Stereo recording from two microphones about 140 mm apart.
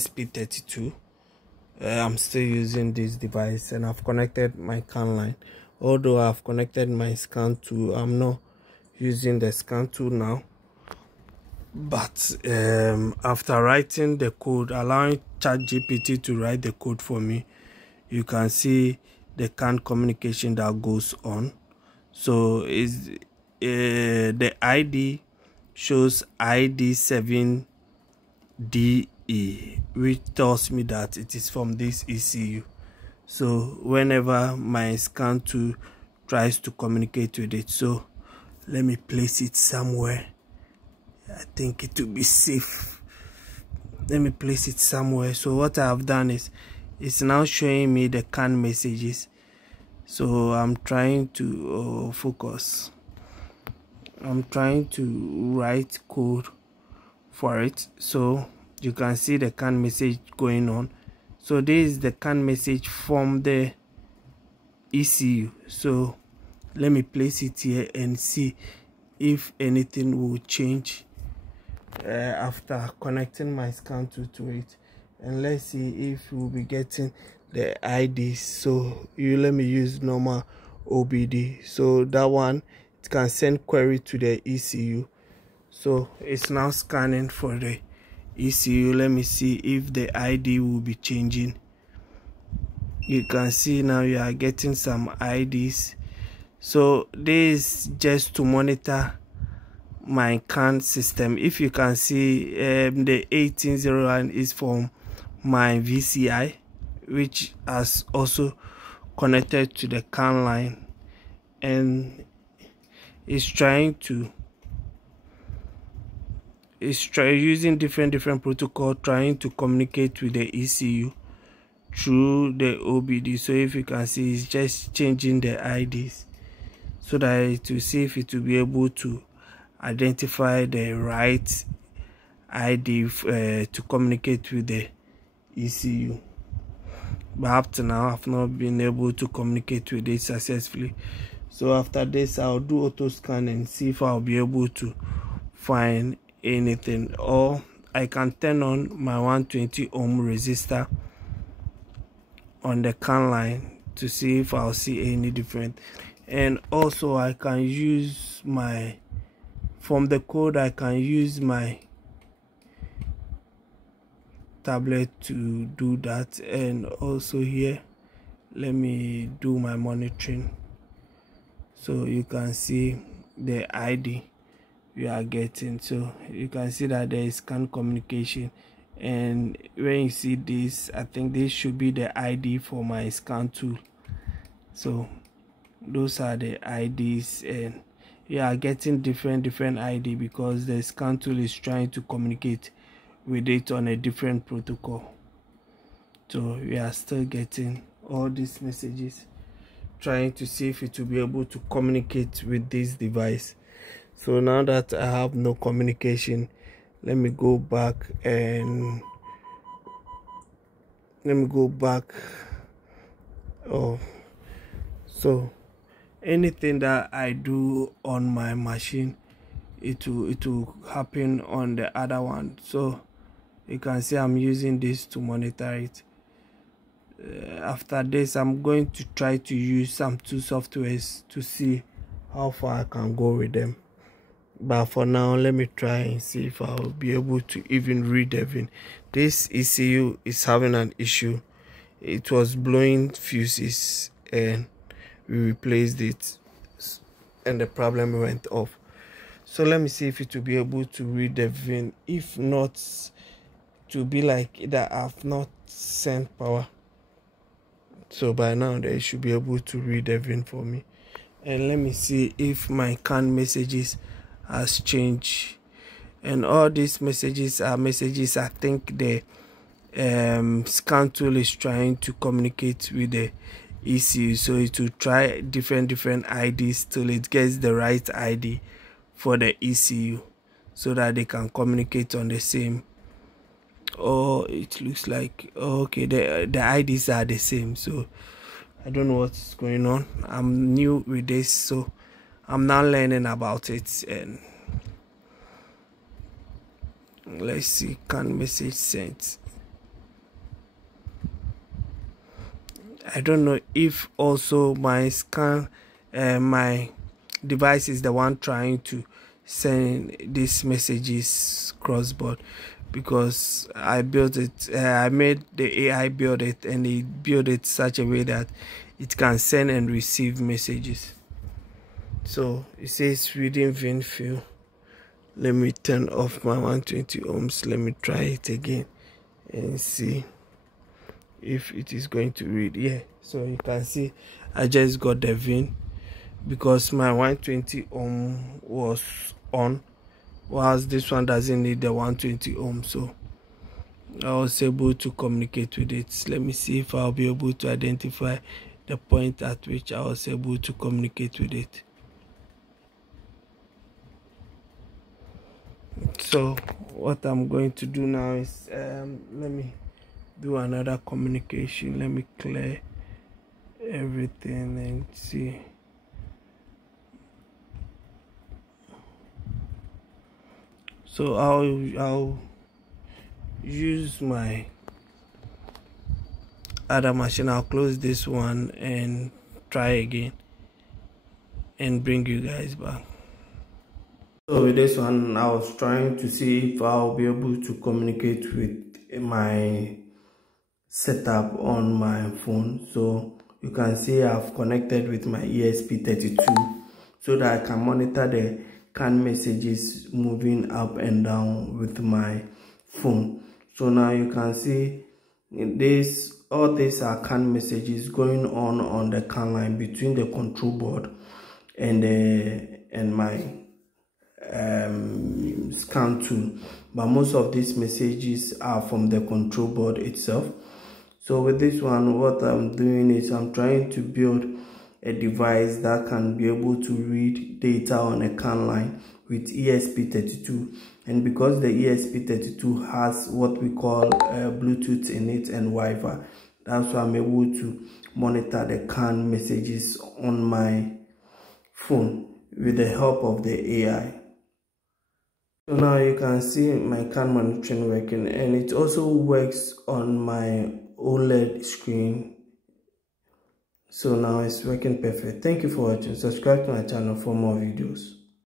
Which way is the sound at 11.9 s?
35° right (ahead or behind).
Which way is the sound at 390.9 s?
20° left (ahead or behind).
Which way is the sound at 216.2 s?
5° right (ahead or behind).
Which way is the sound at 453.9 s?
20° left (ahead or behind).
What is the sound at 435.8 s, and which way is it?
A man's voice, 15° left (ahead or behind).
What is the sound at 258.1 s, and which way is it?
Speech, 35° right (ahead or behind).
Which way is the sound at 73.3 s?
30° left (ahead or behind).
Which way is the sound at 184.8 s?
5° right (ahead or behind).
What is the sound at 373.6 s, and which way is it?
Speech, 20° left (ahead or behind).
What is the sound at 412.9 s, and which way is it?
A man's voice, 15° left (ahead or behind).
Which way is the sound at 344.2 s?
35° right (ahead or behind).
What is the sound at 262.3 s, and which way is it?
Speech, 30° right (ahead or behind).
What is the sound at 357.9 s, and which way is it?
Speech, 15° left (ahead or behind).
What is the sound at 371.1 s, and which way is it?
Speech, 5° right (ahead or behind).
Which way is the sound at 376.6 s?
20° right (ahead or behind).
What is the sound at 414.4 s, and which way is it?
Groan, 15° left (ahead or behind).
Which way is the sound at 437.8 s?
Centre (ahead or behind).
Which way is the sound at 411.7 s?
15° left (ahead or behind).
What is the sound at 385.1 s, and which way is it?
Speech, 20° left (ahead or behind).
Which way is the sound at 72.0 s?
15° left (ahead or behind).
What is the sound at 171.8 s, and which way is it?
Speech, 15° right (ahead or behind).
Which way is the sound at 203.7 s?
15° left (ahead or behind).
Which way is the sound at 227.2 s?
Centre (ahead or behind).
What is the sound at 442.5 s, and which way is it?
A man's voice, 15° left (ahead or behind).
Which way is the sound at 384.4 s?
30° left (ahead or behind).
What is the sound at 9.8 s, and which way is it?
Speech, 25° left (ahead or behind).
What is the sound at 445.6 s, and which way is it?
Speech, 25° left (ahead or behind).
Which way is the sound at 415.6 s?
15° left (ahead or behind).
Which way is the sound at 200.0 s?
Centre (ahead or behind).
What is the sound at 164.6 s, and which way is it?
Speech, 5° right (ahead or behind).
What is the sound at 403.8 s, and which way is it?
A man's voice, 15° left (ahead or behind).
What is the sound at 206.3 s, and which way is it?
Speech, 10° left (ahead or behind).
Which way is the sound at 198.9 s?
15° left (ahead or behind).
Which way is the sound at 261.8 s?
65° right (ahead or behind).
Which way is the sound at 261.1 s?
60° right (ahead or behind).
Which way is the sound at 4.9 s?
35° left (ahead or behind).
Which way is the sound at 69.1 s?
10° right (ahead or behind).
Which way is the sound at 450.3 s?
25° left (ahead or behind).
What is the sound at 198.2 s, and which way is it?
Speech, 25° left (ahead or behind).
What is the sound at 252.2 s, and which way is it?
Speech, 45° right (ahead or behind).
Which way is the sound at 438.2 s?
15° left (ahead or behind).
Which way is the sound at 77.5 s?
Centre (ahead or behind).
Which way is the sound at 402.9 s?
10° left (ahead or behind).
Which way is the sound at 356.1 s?
5° right (ahead or behind).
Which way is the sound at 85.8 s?
15° right (ahead or behind).